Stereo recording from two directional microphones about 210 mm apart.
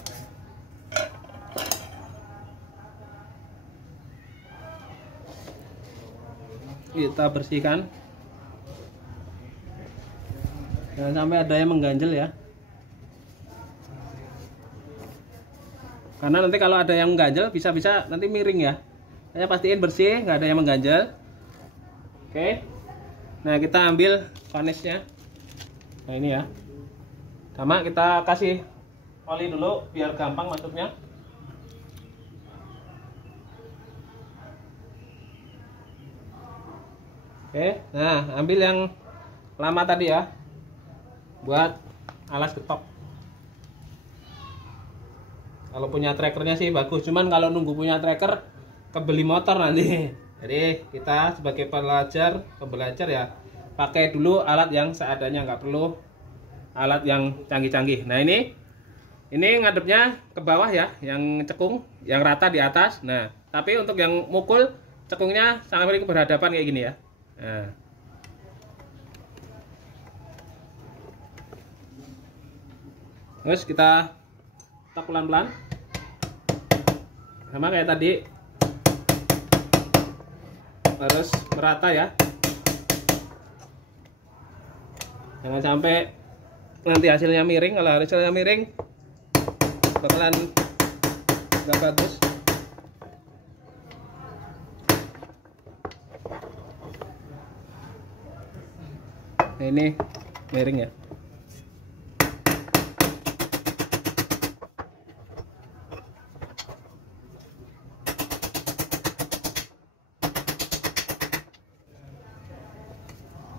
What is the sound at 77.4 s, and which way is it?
Speech, 40° right (ahead or behind).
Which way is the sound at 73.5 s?
50° right (ahead or behind).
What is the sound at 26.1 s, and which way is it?
Speech, 30° right (ahead or behind).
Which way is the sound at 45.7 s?
20° right (ahead or behind).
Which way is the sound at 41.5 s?
20° right (ahead or behind).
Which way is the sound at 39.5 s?
10° right (ahead or behind).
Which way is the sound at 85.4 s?
35° right (ahead or behind).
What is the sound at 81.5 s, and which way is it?
Speech, 45° right (ahead or behind).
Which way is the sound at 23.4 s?
50° right (ahead or behind).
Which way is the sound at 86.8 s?
45° right (ahead or behind).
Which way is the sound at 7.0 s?
45° right (ahead or behind).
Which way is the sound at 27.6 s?
20° right (ahead or behind).